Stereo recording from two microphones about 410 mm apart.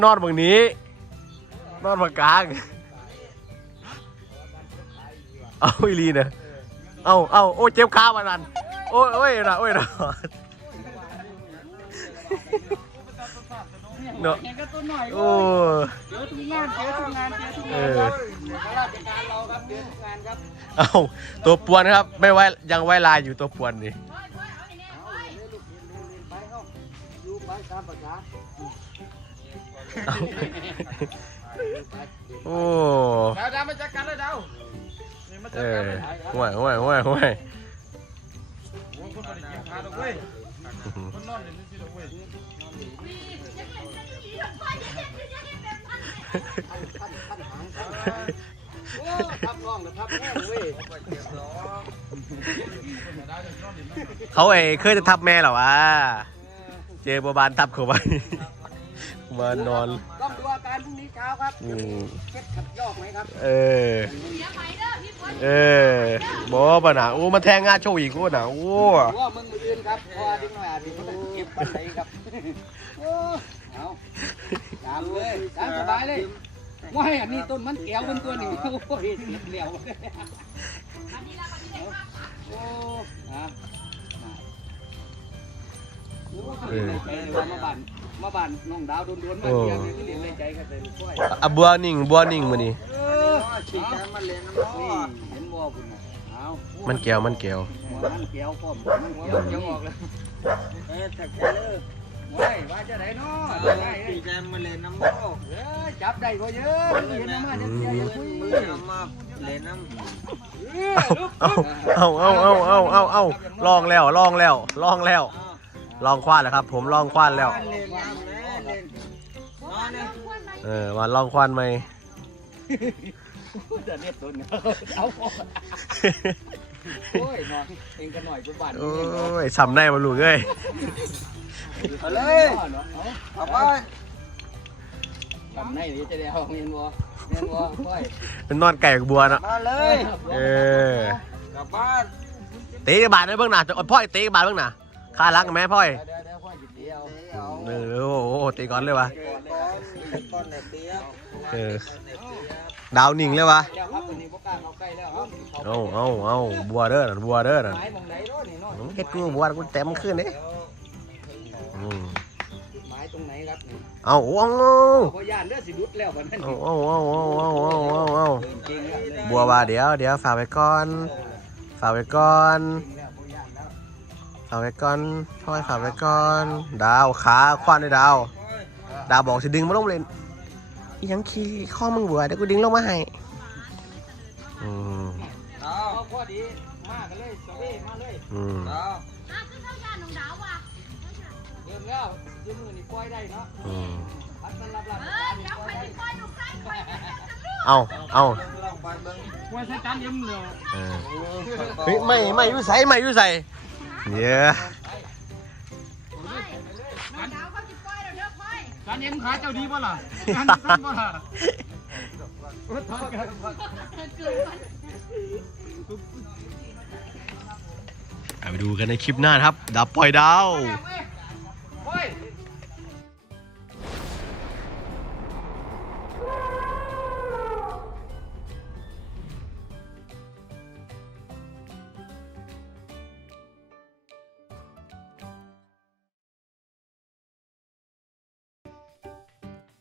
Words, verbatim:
นอนบางนี้นอนบางกลางเอาอีลีเนี่ยเอาเอาโอ้เจ็บขามานั่นโอ้ยโอ้ยนะโอ้ยนะเนาะโอ้เจอทุกงานเจอทุกงานเจอทุกงานครับราชการเราครับเจอทุกงานครับเอาตัวปวนครับไม่ไว้ยังไว้ลายอยู่ตัวปวนนี่โอ้ดาวดาวมาจัดการเลยดาวเออห่วยห่วยห่วยห่วยเขาเอเคยจะทับแม่หรอวะเจอบัวบานทับเขาไปมานอนต้องดูอาการพรุ่งนี้เช้าครับเช็ดขัดยอกไหมครับเออเออบอป่ะนะโอ้มาแทงงาโชว์อีกกูนะโอ้ว่ามึงมายืนครับพอดิ้งหน่อยดิเขาจะเก็บปันไหนครับโอ้เอาตามเลยตามสบายเลยว่าให้อันนี้ต้นมันแก้วเป็นตัวหนึ่งโอ้ยเหลวโอ้ฮะมาบันมาบันน้องดาวโดนโดนมาเรียนเรียนในใจกันเลยกล้วยอ่ะบัวนิ่งบัวนิ่งมือนี่มันเลี้ยงนี่เห็นบัวคุณเอามันแก้วมันแก้วมันแก้วพร้อมมันแก้วยังออกเลยเอ๊ะถักแค่เลยว้ายว่าจะไหนเนาะตีแจมมันเล่นน้ำโม่เอ้ยจับได้ก็เยอะเห็นน้ำมาจะเสียยังคุยน้ำมาเล่นน้ำเอาเอาเอาเอาเอาเอาลองแล้วลองแล้วลองแล้วลองคว้านแล้วครับผมลองคว้านแล้วเออวันลองคว้านไหมจะเรียบตัวเนี่ยเอาโอ้ยนอนเองกันหน่อยกูบ้านโอ้ยซ้ำได้มาลูกเอ้ยเอาเลยเอาไปซ้ำได้หรือจะได้เอาเงินบัวเงินบัวก้อยเป็นนอนไก่กับบัวนะมาเลยเออกลับบ้านตีบาทได้เบื้องหน้าจะอดพ่อยตีบาทเบื้องหน้าข้ารักไหมพ่อยเออโอ้โหตีก่อนเลยวะเออดาวนิ่งเลยวะเอาเอาเอาบัวเด้อบัวเด้อนะเฮ็ดกูบัวกูเต็มขึ้นนี่เอาเอาเอาเอาเอาเอาเอาเอาเอาบัวว่าเดี๋ยวเดี๋ยวฝากไปก่อนฝากไปก่อนฝากไว้ก่อนพ่อยฝากไว้ก่อนดาวขาคว้านด้วยดาวดาวบอกสิดึงมาลงเลยยังขี้ข้อมึงบัวเดี๋ยวกูดึงลงมาให้อืมเอาพอดีมากันเลยสวีมาเลยอืมดาวอ่ะคือเท่ายาน้องดาวว่ะเริ่มแล้วยืมมือนี่ปล่อยได้เนาะอืมพัดมันรับรับเออเดี๋ยวไปปล่อยลูกไส้ปล่อยเอาเอาปล่อยใส่จานยิ้มเลยเออเฮ้ยไม่ไม่ยุ่ใส่ไม่ยุ่ใส่เยอะการเอ็มขาเจ้าดีป่ะล่ะการสั้นป่ะล่ะไปดูกันในคลิปหน้าครับดาวปล่อยดาว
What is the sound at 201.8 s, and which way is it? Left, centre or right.
Speech, centre.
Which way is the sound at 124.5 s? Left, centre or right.
Centre.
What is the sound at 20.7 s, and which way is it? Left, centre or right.
Speech, centre.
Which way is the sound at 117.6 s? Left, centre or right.
Centre.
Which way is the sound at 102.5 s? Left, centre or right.
Left.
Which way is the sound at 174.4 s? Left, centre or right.
Centre.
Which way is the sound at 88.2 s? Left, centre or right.
Centre.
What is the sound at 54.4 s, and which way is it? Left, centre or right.
Speech, centre.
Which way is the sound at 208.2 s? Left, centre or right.
Centre.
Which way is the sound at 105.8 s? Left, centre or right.
Left.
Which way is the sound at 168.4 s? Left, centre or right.
Left.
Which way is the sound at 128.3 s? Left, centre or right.
Left.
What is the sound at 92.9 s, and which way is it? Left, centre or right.
Speech, left.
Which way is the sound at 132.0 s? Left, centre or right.
Centre.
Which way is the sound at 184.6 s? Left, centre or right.
Centre.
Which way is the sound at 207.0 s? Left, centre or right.
Centre.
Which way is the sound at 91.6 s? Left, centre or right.
Centre.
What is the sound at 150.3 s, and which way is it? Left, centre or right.
Speech, left.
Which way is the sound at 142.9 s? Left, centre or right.
Centre.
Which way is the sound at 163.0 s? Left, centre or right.
Left.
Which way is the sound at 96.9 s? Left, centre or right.
Centre.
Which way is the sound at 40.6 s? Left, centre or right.
Centre.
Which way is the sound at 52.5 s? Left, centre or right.
Centre.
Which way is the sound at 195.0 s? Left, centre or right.
Centre.